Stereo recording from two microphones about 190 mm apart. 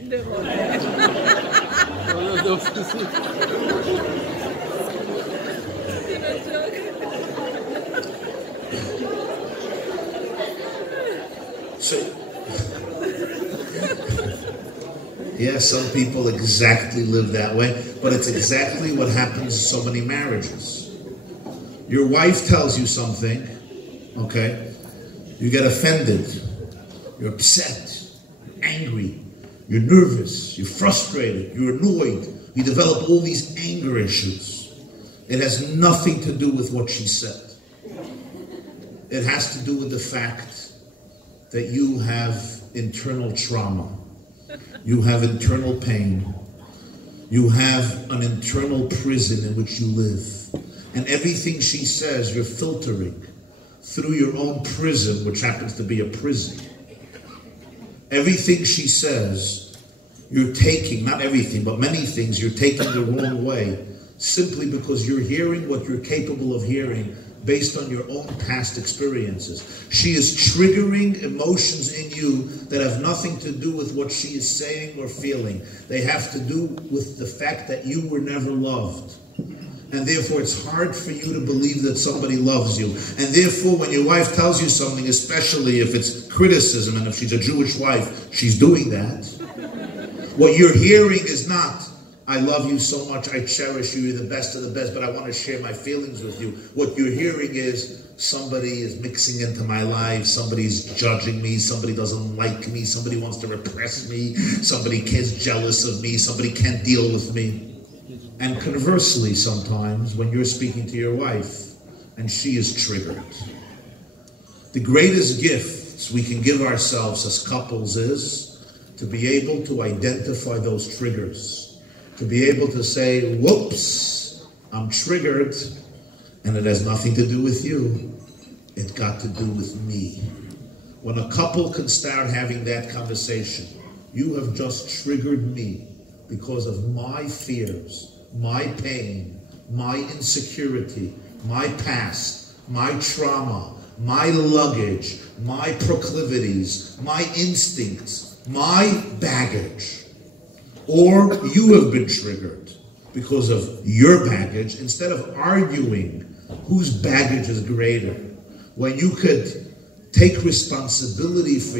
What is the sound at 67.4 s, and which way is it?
A man's voice, 55° left (ahead or behind).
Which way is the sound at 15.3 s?
50° left (ahead or behind).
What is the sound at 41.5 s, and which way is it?
A man's voice, 55° left (ahead or behind).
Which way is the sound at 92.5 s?
50° left (ahead or behind).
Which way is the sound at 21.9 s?
50° left (ahead or behind).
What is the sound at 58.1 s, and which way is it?
A man's voice, 50° left (ahead or behind).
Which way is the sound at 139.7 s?
55° left (ahead or behind).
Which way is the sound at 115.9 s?
55° left (ahead or behind).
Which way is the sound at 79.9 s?
55° left (ahead or behind).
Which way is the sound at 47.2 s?
50° left (ahead or behind).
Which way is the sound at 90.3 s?
50° left (ahead or behind).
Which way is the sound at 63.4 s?
55° left (ahead or behind).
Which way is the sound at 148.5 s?
50° left (ahead or behind).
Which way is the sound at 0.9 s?
55° right (ahead or behind).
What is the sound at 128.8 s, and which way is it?
A man's voice, 50° left (ahead or behind).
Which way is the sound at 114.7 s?
55° left (ahead or behind).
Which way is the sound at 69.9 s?
50° left (ahead or behind).